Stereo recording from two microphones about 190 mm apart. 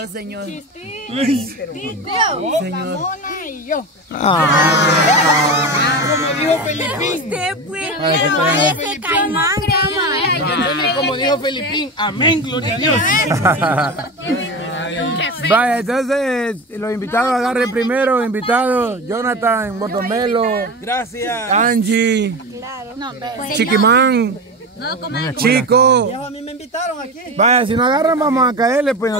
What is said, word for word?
Señor. Chistín, Tico, Ramona y yo. Ah, como dijo Felipín. Usted pues, ese caimán, como dijo Felipín. Amén, gloria a Dios. Vaya, entonces los invitados agarren primero, invitados, Jonathan, Bordomelo, gracias, Angie, claro. no, Chiquimán, no, Chico. A mí me invitaron aquí. Vaya, si no agarran vamos a caerle pues.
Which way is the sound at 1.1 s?
30° right (ahead or behind).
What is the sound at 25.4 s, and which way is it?
Speech, 55° right (ahead or behind).